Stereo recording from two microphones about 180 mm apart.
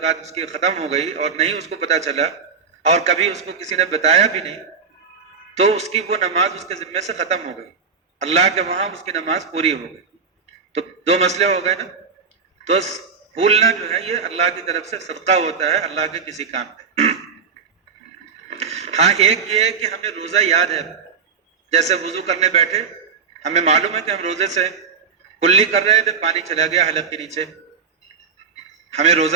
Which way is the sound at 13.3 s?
35° right (ahead or behind).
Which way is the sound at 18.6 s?
35° right (ahead or behind).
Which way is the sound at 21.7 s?
35° right (ahead or behind).